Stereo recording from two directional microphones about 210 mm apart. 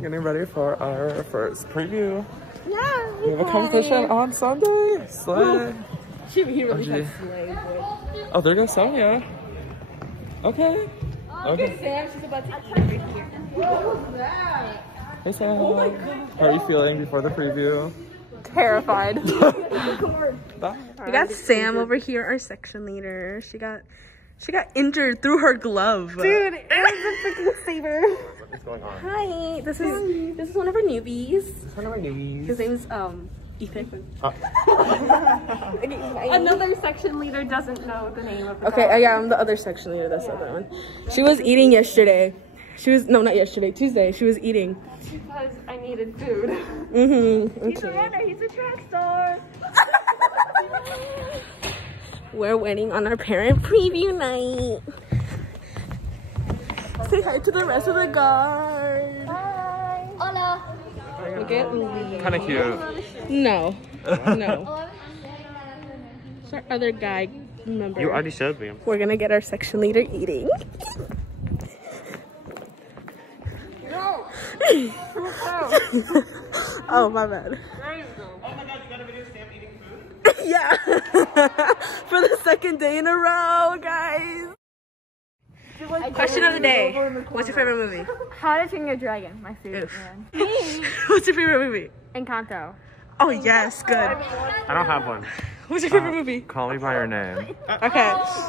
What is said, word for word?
Getting ready for our first preview. Yeah, we, we have a competition on Sunday. Slay. She really said slay, boy. Oh, there goes Sonia. Okay. Oh, okay. Sam, she's about to eat right here. What was that? Hey Sam. Oh my God. How are you feeling before the preview? Terrified. Bye. We got Sam over here, our section leader. She got she got injured through her glove. Dude, it was a freaking saver. What's going on? Hi, this is this is one of our newbies. This is one of our newbies. His name's um Ethan. Oh. Another section leader doesn't know the name of the Okay, uh, yeah, I'm the other section leader. That's yeah. the other one. She was eating yesterday. She was no, not yesterday. Tuesday. She was eating. Because I needed food. Mm-hmm. He's okay. a runner. He's a track star. We're waiting on our parent preview night. Say hi to the rest of the guard. Hi. Hola. Look at Lee. Kind of cute. No. No. It's our other guy member. You already showed me. We're gonna get our section leader eating. No. Oh my bad. There you go. Oh my God! You got a video of Sam eating food? Yeah. For the second day in a row, guys. Like Question of the day. What's your favorite movie? How to Train Your Dragon. My favorite one. What's your favorite movie? Encanto. Oh yes, good. I don't have one. What's your favorite uh, movie? Call Me by Your Name. Okay.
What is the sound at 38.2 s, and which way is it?
Speech, 25° right (ahead or behind).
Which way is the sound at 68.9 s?
10° right (ahead or behind).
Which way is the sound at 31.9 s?
15° right (ahead or behind).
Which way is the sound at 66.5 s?
Centre (ahead or behind).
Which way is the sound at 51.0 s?
10° right (ahead or behind).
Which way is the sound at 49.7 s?
15° left (ahead or behind).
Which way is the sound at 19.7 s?
Centre (ahead or behind).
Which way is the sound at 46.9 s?
35° right (ahead or behind).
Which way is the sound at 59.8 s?
20° left (ahead or behind).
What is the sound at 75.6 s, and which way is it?
Speech, 15° left (ahead or behind).